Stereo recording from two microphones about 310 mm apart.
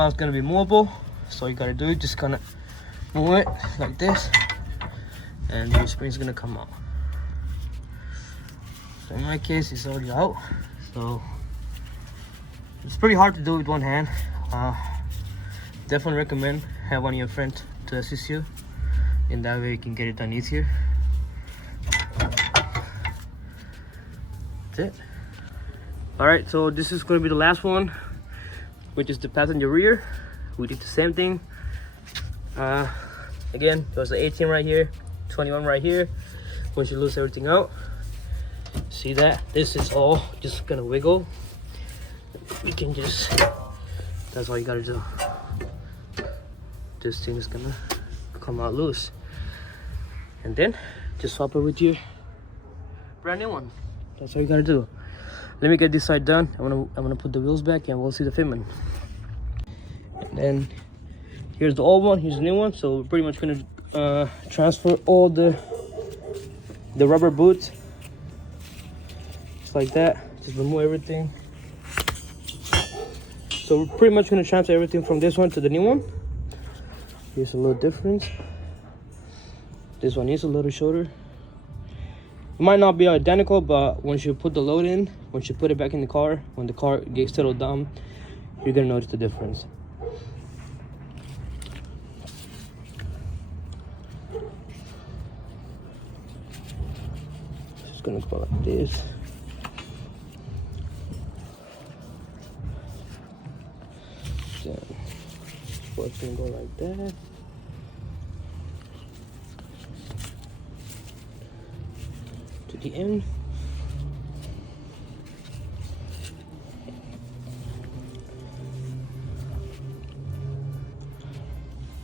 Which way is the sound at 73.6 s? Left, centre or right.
Left.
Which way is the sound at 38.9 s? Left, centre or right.
Centre.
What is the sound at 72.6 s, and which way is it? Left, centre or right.
Dishes, centre.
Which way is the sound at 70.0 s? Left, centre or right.
Centre.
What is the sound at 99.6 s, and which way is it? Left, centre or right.
Vehicle, centre.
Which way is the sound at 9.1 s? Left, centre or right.
Centre.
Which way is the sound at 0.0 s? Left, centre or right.
Centre.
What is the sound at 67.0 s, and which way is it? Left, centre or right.
Speech, centre.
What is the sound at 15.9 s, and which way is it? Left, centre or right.
Speech, centre.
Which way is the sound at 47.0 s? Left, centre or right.
Centre.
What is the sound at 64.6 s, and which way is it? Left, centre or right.
Speech, left.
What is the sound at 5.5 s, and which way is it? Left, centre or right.
Speech, centre.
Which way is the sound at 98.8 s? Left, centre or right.
Centre.